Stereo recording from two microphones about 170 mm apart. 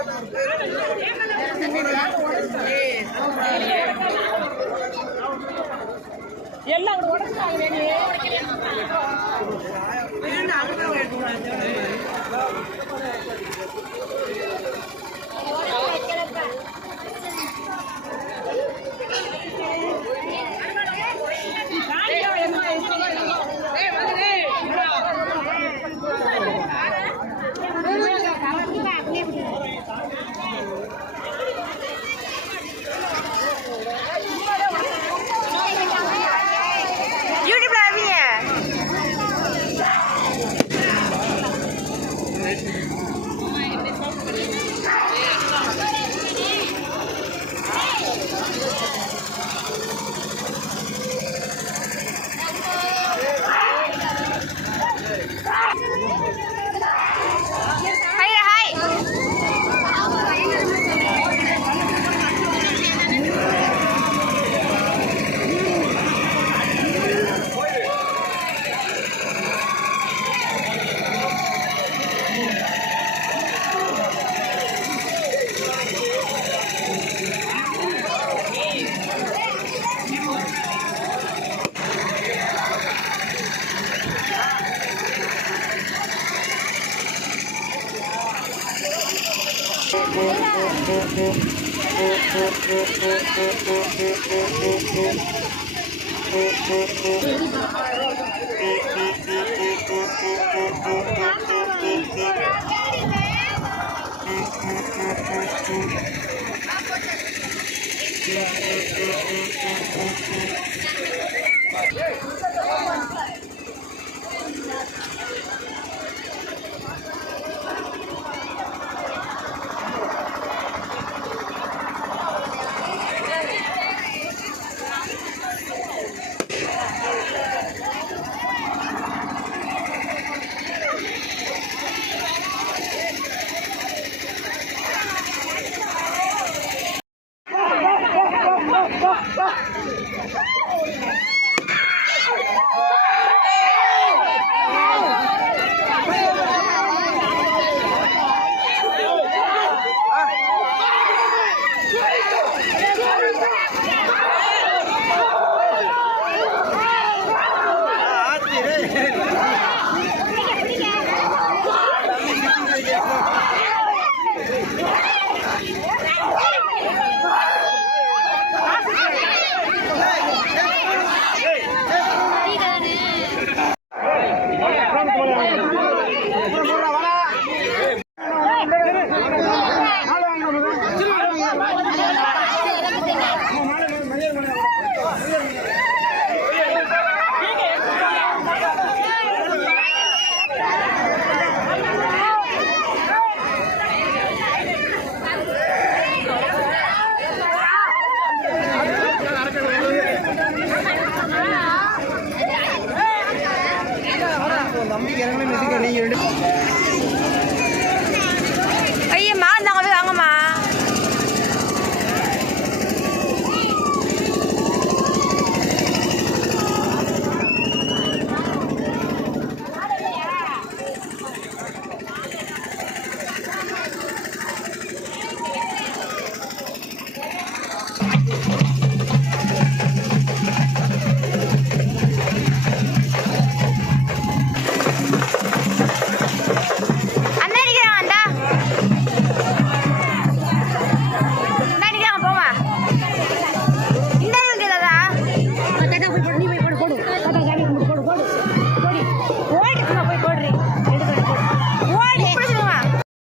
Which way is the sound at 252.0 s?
15° left (ahead or behind).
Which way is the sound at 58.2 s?
Centre (ahead or behind).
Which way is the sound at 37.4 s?
15° right (ahead or behind).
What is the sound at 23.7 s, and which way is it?
Chatter, 60° right (ahead or behind).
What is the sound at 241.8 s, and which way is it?
Music, 10° right (ahead or behind).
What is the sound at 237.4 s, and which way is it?
Cat, 10° right (ahead or behind).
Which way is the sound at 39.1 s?
60° left (ahead or behind).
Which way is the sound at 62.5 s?
60° right (ahead or behind).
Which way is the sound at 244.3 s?
10° right (ahead or behind).